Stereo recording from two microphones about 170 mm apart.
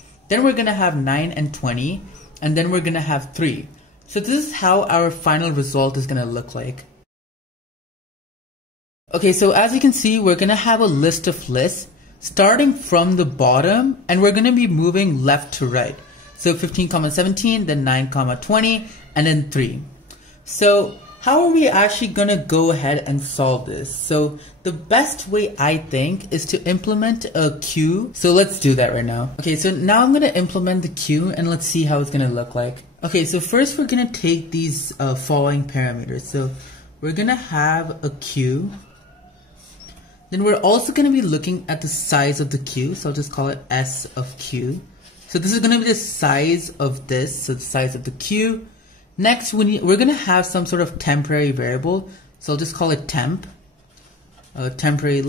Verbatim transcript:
Then we're going to have nine and twenty, and then we're going to have three. So this is how our final result is going to look like. Okay, so as you can see, we're going to have a list of lists starting from the bottom, and we're going to be moving left to right. So fifteen comma seventeen, then nine comma twenty, and then three. So how are we actually going to go ahead and solve this? So the best way, I think, is to implement a queue. So let's do that right now. Okay, so now I'm going to implement the queue, and let's see how it's going to look like. Okay, so first we're going to take these uh, following parameters. So we're going to have a queue. Then we're also going to be looking at the size of the queue. So I'll just call it S of queue. So this is going to be the size of this, so the size of the queue. Next, we need, we're going to have some sort of temporary variable. So I'll just call it temp, uh, temporary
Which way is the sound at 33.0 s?
50° left (ahead or behind).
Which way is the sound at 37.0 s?
75° left (ahead or behind).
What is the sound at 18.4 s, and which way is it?
Speech, 50° left (ahead or behind).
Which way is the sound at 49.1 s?
50° left (ahead or behind).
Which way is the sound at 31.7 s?
45° left (ahead or behind).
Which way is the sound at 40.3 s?
60° left (ahead or behind).